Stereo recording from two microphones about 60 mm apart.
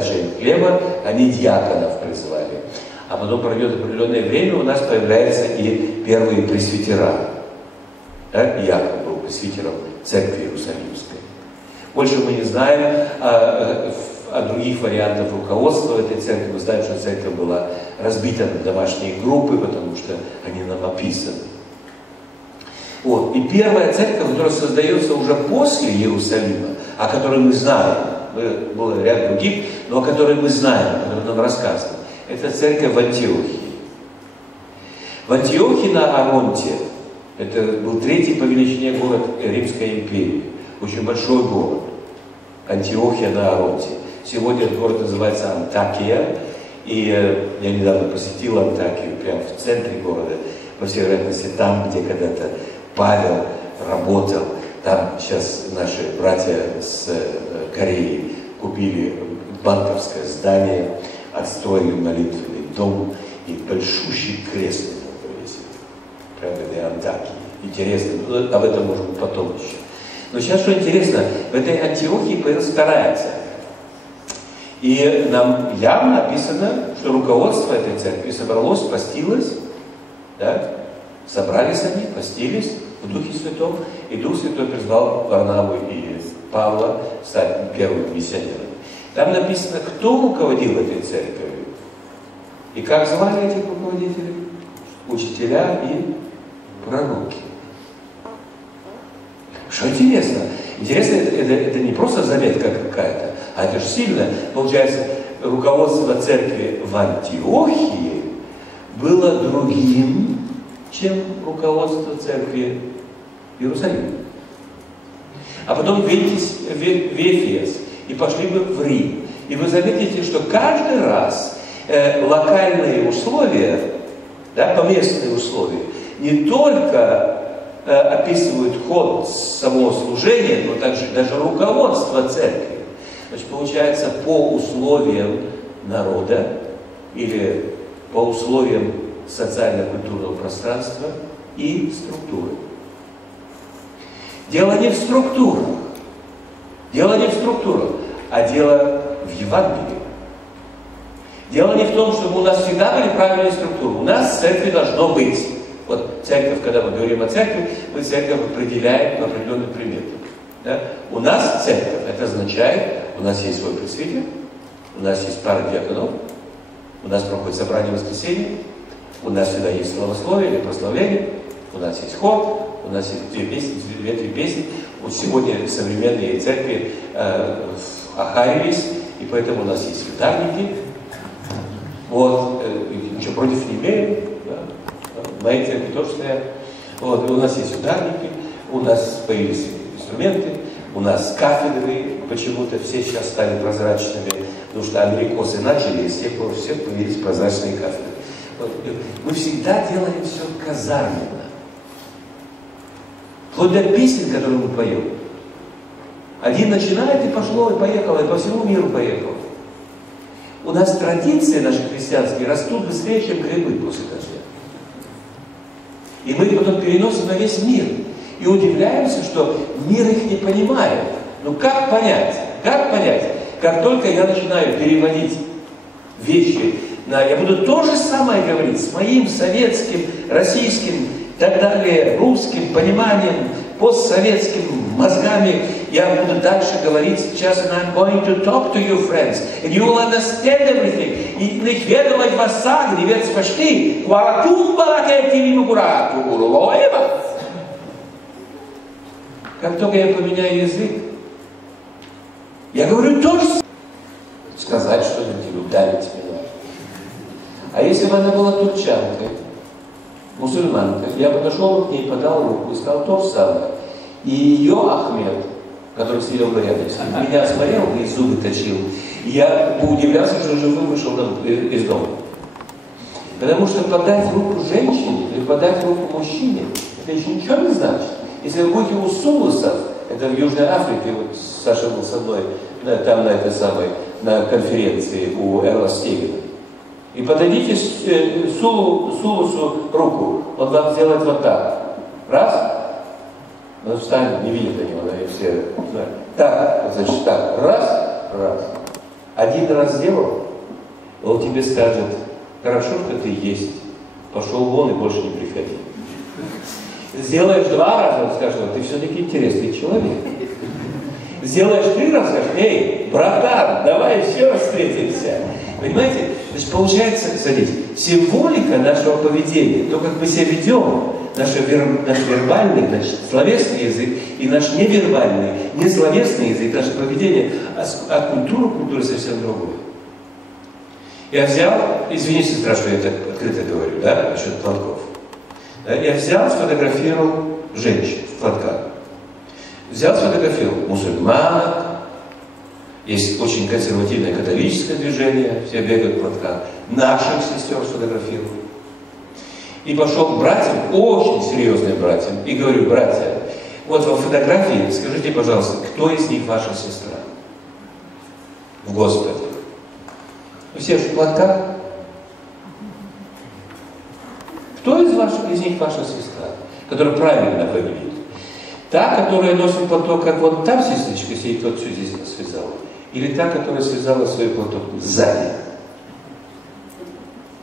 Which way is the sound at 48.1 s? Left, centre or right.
Left.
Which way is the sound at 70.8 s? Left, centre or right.
Left.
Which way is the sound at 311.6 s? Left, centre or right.
Right.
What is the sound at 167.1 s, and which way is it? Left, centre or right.
A man's voice, left.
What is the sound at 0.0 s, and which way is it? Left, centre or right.
A man's voice, left.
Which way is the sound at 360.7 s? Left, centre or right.
Centre.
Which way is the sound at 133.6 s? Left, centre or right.
Left.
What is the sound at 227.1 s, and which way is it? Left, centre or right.
A man's voice, left.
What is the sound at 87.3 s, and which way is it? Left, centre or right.
A man's voice, left.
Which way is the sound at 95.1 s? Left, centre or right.
Left.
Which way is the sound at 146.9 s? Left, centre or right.
Left.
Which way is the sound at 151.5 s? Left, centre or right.
Left.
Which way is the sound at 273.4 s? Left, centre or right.
Right.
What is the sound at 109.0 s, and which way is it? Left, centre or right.
A man's voice, left.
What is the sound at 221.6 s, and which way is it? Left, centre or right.
A man's voice, left.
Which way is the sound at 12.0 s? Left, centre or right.
Left.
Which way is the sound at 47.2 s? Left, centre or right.
Left.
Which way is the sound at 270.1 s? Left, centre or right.
Right.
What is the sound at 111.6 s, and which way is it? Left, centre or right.
A man's voice, left.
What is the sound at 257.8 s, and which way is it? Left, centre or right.
Speech, right.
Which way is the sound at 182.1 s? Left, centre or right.
Left.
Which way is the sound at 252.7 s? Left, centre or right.
Left.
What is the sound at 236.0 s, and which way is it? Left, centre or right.
A man's voice, left.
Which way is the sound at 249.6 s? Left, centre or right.
Left.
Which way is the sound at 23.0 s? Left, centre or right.
Left.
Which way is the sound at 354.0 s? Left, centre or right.
Centre.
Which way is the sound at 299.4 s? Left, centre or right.
Right.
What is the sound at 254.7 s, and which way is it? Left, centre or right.
Speech, right.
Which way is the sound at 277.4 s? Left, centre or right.
Right.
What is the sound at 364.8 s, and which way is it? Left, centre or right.
A man's voice, centre.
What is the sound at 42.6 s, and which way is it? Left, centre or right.
A man's voice, left.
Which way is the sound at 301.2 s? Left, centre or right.
Right.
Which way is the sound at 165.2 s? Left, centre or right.
Left.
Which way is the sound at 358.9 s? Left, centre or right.
Centre.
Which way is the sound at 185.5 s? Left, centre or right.
Left.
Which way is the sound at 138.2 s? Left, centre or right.
Left.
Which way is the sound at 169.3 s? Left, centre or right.
Left.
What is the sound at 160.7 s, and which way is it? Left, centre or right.
A man's voice, left.